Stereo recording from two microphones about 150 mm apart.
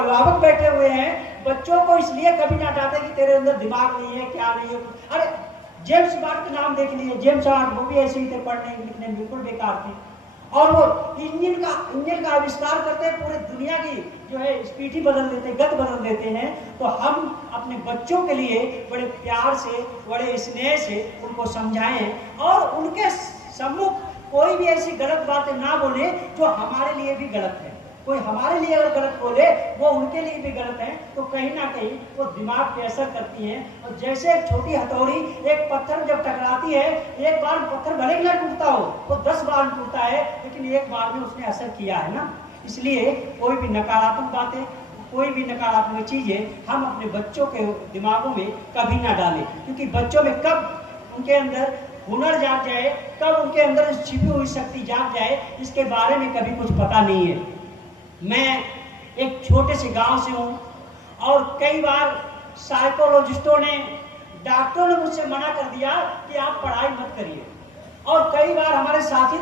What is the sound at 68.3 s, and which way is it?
A man's voice, 20° right (ahead or behind).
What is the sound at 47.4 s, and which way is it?
A man's voice, 15° right (ahead or behind).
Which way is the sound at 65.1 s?
20° right (ahead or behind).